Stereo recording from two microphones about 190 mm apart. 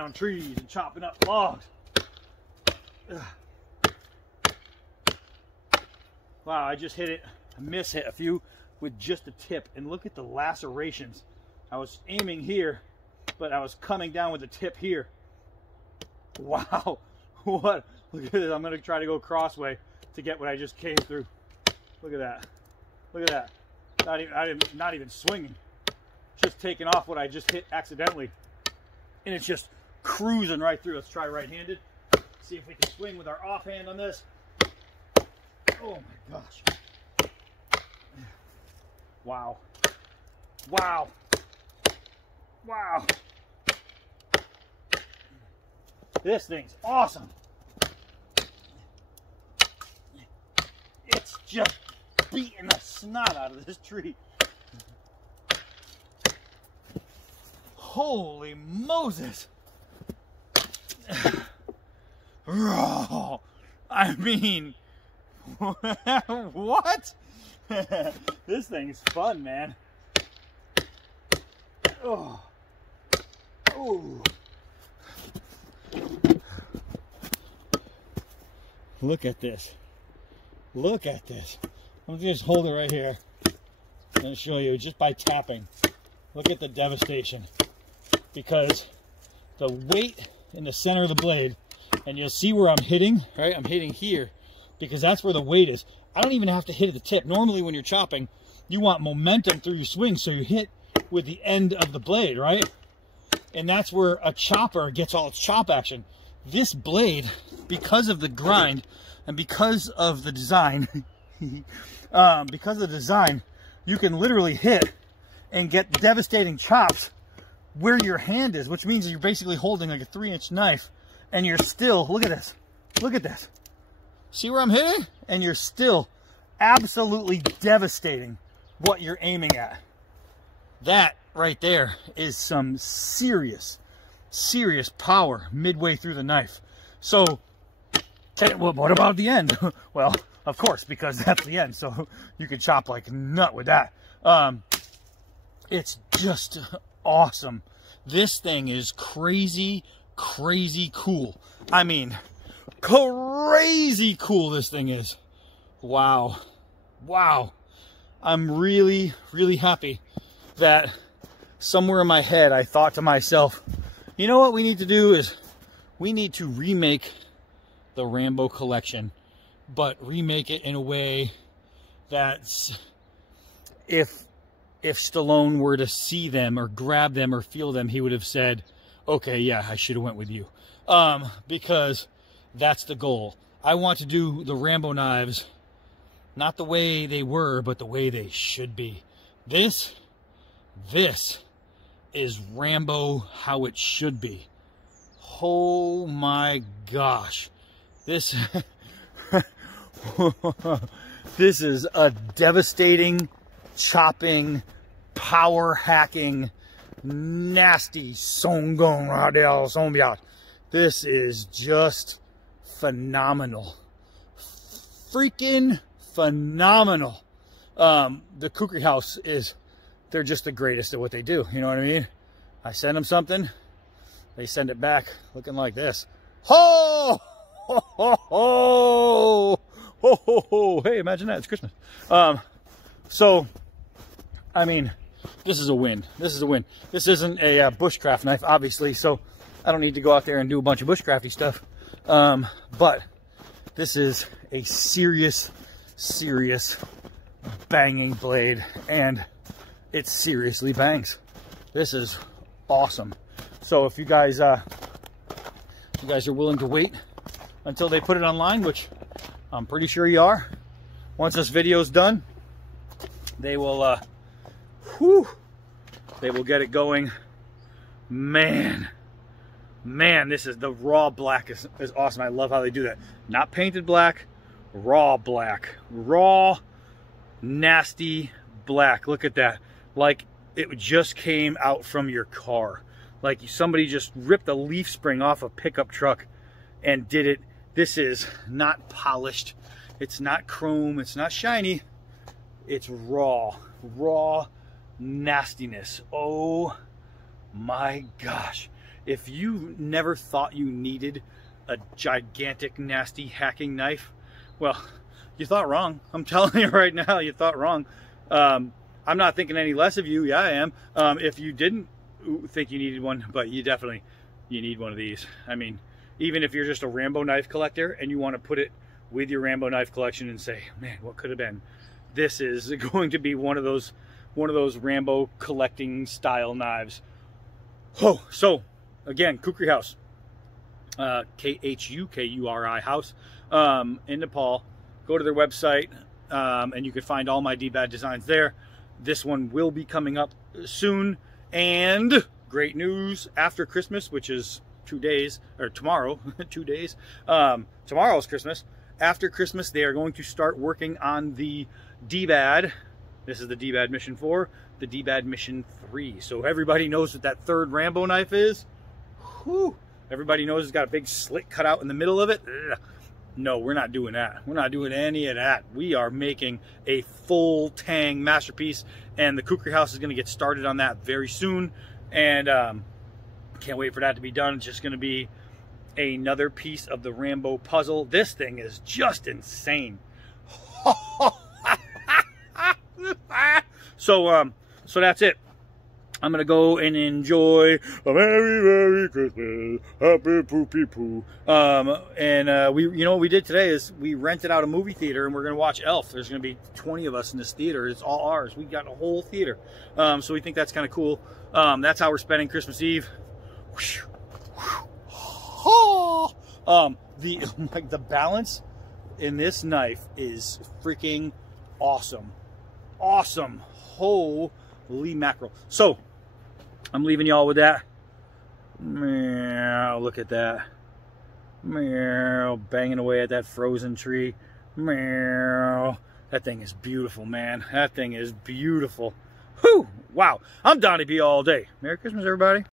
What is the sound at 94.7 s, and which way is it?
Speech, 30° left (ahead or behind).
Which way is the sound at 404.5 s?
10° right (ahead or behind).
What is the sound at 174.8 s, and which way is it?
Speech, 20° left (ahead or behind).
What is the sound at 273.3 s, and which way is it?
A man's voice, 5° right (ahead or behind).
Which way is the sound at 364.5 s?
Centre (ahead or behind).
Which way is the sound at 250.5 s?
15° left (ahead or behind).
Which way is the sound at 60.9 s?
5° right (ahead or behind).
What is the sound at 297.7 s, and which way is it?
Speech, 5° right (ahead or behind).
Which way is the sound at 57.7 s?
10° left (ahead or behind).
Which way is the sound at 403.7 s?
5° right (ahead or behind).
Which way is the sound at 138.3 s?
20° left (ahead or behind).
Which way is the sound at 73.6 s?
5° right (ahead or behind).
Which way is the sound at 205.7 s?
20° left (ahead or behind).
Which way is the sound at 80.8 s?
40° left (ahead or behind).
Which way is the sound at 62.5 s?
Centre (ahead or behind).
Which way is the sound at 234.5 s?
15° left (ahead or behind).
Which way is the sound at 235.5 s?
25° left (ahead or behind).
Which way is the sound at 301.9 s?
5° left (ahead or behind).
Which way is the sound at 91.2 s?
30° left (ahead or behind).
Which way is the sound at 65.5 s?
5° left (ahead or behind).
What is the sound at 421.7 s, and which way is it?
Speech, 5° right (ahead or behind).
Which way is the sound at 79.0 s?
40° left (ahead or behind).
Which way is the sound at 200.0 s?
10° left (ahead or behind).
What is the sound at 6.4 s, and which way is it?
Speech, centre (ahead or behind).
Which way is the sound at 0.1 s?
5° left (ahead or behind).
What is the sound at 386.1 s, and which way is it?
Speech, 5° right (ahead or behind).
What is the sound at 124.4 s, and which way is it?
Speech, 25° left (ahead or behind).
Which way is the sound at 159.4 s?
30° left (ahead or behind).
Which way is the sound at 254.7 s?
Centre (ahead or behind).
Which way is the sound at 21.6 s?
5° left (ahead or behind).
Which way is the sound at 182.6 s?
30° left (ahead or behind).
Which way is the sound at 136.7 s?
20° left (ahead or behind).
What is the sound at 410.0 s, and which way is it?
Speech, 15° right (ahead or behind).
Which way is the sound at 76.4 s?
15° left (ahead or behind).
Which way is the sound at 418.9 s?
10° right (ahead or behind).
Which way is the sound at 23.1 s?
5° left (ahead or behind).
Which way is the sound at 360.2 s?
10° right (ahead or behind).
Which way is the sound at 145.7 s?
20° left (ahead or behind).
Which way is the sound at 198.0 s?
25° left (ahead or behind).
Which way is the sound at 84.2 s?
35° left (ahead or behind).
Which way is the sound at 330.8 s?
Centre (ahead or behind).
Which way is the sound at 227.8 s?
20° left (ahead or behind).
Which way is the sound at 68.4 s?
5° right (ahead or behind).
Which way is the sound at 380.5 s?
5° right (ahead or behind).